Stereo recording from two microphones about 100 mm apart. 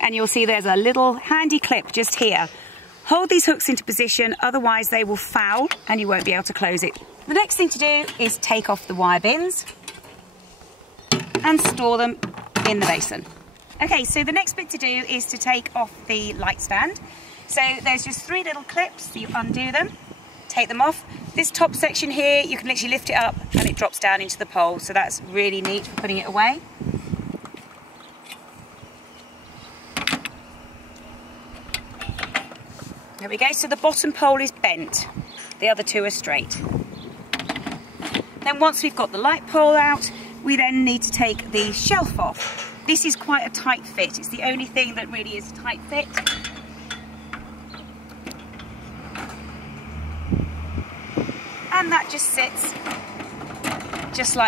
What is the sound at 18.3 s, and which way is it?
Speech, 5° left (ahead or behind).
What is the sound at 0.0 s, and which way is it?
Speech, 20° left (ahead or behind).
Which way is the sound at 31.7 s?
10° left (ahead or behind).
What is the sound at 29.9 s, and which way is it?
Vehicle, 15° right (ahead or behind).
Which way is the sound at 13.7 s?
15° left (ahead or behind).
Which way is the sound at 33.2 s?
5° left (ahead or behind).